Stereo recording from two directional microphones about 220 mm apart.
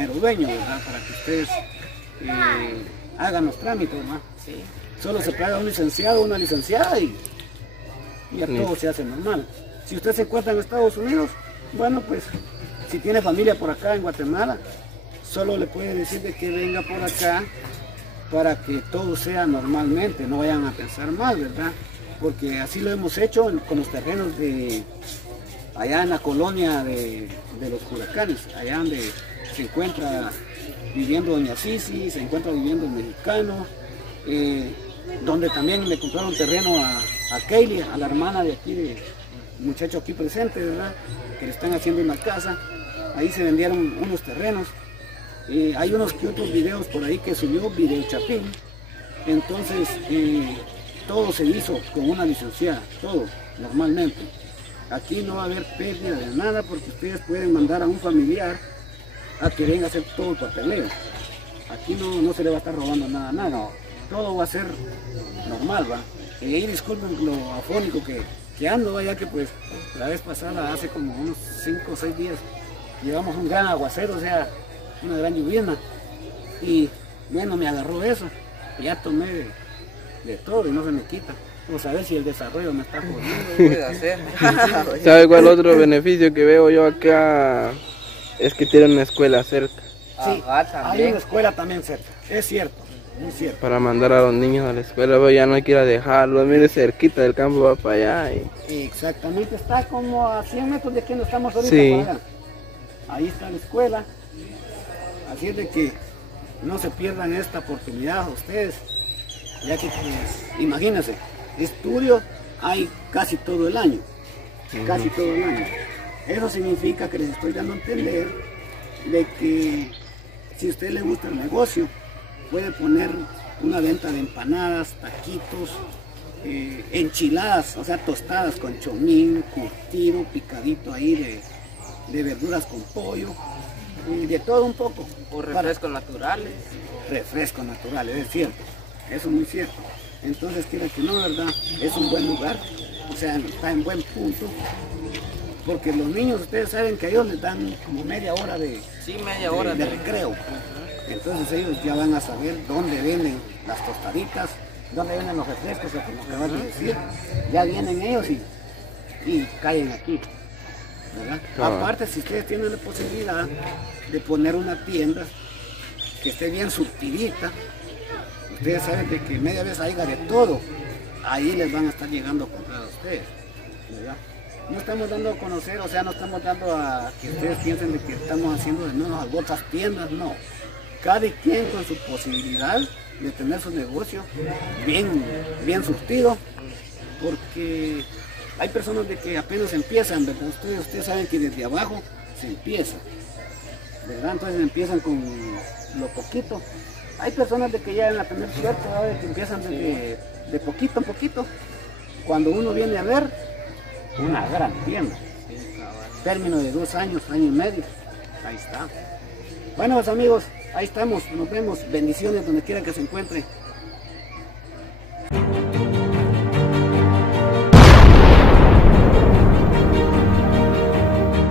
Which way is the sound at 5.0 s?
15° right (ahead or behind).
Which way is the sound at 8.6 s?
15° right (ahead or behind).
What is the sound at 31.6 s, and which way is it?
Speech, 20° right (ahead or behind).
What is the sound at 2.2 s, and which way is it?
Speech, 50° right (ahead or behind).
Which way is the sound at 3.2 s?
15° right (ahead or behind).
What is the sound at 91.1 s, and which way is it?
Speech, 15° right (ahead or behind).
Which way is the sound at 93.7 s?
5° left (ahead or behind).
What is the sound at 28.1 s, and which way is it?
Speech, 15° right (ahead or behind).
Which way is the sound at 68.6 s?
15° right (ahead or behind).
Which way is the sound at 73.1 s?
15° right (ahead or behind).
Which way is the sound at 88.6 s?
Centre (ahead or behind).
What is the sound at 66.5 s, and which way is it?
Speech, 20° right (ahead or behind).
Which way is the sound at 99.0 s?
20° right (ahead or behind).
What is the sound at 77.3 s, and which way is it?
Speech, 20° right (ahead or behind).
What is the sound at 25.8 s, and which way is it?
Speech, 15° right (ahead or behind).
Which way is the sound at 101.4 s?
5° right (ahead or behind).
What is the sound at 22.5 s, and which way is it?
Speech, 15° right (ahead or behind).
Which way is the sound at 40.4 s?
15° right (ahead or behind).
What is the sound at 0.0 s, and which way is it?
Speech, 15° right (ahead or behind).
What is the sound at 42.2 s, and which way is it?
Speech, 15° right (ahead or behind).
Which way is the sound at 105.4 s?
20° left (ahead or behind).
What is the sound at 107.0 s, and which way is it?
Speech, 10° right (ahead or behind).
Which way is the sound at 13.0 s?
15° right (ahead or behind).